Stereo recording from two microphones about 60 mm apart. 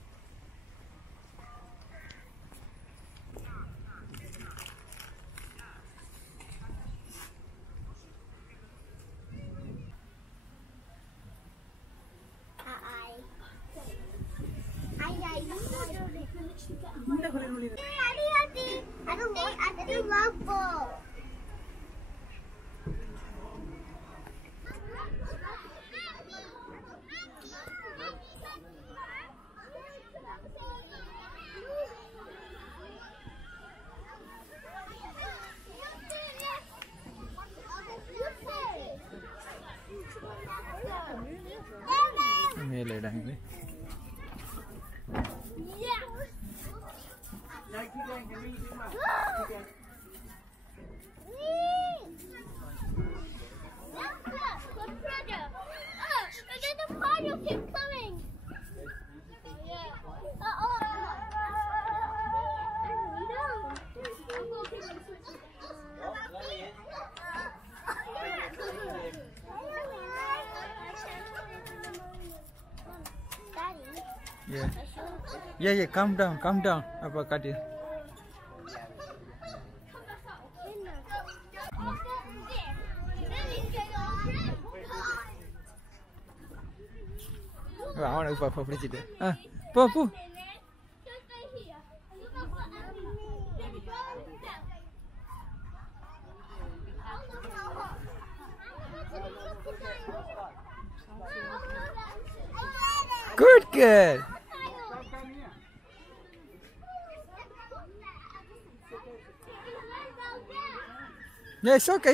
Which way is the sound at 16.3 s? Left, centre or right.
Centre.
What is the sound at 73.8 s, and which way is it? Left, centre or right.
Children playing, centre.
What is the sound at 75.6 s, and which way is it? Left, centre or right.
Speech, centre.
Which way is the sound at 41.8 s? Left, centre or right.
Right.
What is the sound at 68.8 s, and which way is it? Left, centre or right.
Chatter, left.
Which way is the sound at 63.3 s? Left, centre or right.
Centre.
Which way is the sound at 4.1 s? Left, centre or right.
Left.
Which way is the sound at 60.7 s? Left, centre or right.
Left.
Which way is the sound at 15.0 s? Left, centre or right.
Right.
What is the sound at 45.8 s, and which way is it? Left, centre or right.
Children playing, centre.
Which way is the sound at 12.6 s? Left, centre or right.
Right.